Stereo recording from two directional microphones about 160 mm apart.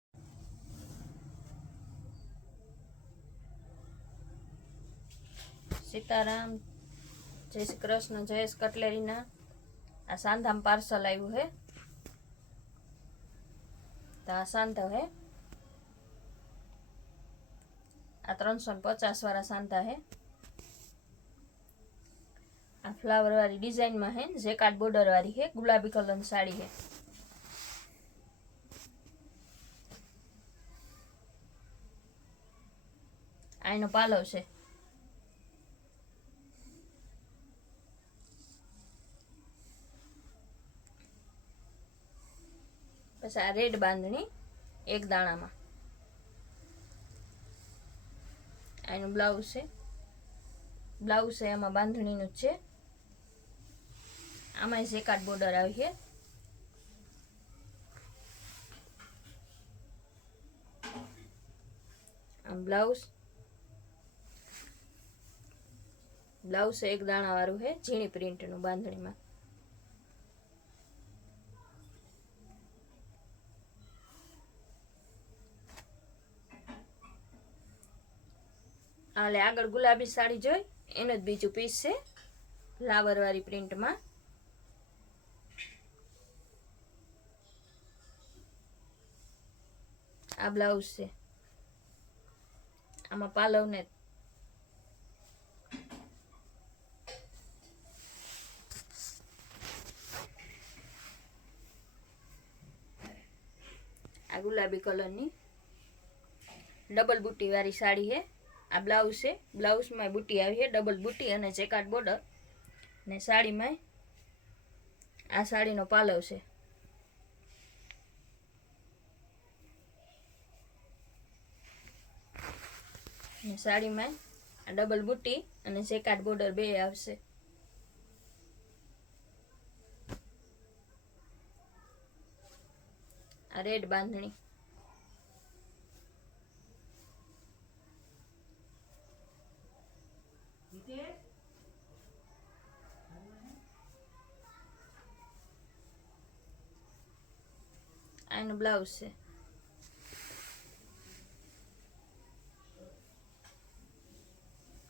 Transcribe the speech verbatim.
સીતારામ, જય શ્રી કૃષ્ણ. જયેશ કટલેરીના આ સાંધામ પાર્સલ આવ્યું હે, તો આ સાંધો હે, આ ત્રણસો ને પચાસ વાળા સાંધા હે. આ ફ્લાવર વાળી ડિઝાઇનમાં હે, જેકાર્ડ બોર્ડર વાળી હે, ગુલાબી કલરની સાડી હે. આ એનો પાલવ છે. પછી આ રેડ બાંધણી એક દાણામાં, એનું બ્લાઉઝ છે. બ્લાઉઝ છે એમાં બાંધણીનું જ છે. આમાં જેકાર્ડ બોર્ડર આવી છે. આમ બ્લાઉઝ બ્લાઉઝ છે એક દાણા વાળું છે, ઝીણી પ્રિન્ટનું બાંધણીમાં. આલે આગળ ગુલાબી સાડી જોઈ એનું જ બીજું પીસ છે, ફ્લાવર વાળી પ્રિન્ટમાં. આ બ્લાઉઝ છે, આમાં પાલવ ને આ ગુલાબી કલરની ડબલ બુટ્ટી વાળી સાડી છે. આ બ્લાઉઝ છે, બ્લાઉઝમાં બુટ્ટી આવી છે, ડબલ બુટ્ટી અને જેકાર્ડ બોર્ડર. ને સાડીમાં આ સાડીનો પાલવ છે. ને સાડીમાં આ ડબલ બુટ્ટી અને જેકાર્ડ બોર્ડર બે આવશે. આ રેડ બાંધણી, આનું બ્લાઉઝ છે.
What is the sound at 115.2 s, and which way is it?
Speech, 65° left (ahead or behind).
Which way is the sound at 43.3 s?
75° left (ahead or behind).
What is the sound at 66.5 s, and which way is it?
A woman's voice, 70° left (ahead or behind).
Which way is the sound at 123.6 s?
60° left (ahead or behind).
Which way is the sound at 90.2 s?
60° left (ahead or behind).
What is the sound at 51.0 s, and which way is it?
A woman's voice, 75° left (ahead or behind).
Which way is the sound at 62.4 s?
65° left (ahead or behind).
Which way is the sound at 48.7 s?
70° left (ahead or behind).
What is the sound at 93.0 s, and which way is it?
Speech, 65° left (ahead or behind).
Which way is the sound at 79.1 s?
70° left (ahead or behind).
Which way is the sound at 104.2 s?
75° left (ahead or behind).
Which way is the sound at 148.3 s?
60° left (ahead or behind).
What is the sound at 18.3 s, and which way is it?
A woman's voice, 50° left (ahead or behind).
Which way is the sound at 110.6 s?
70° left (ahead or behind).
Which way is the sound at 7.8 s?
55° left (ahead or behind).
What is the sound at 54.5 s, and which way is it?
A woman's voice, 75° left (ahead or behind).